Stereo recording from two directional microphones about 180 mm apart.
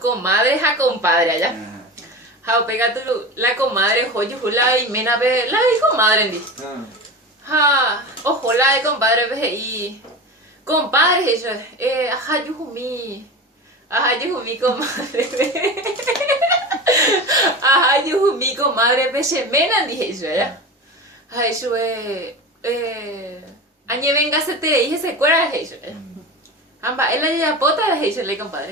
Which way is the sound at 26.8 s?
15° right (ahead or behind).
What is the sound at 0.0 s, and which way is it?
Speech, 15° right (ahead or behind).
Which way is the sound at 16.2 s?
15° right (ahead or behind).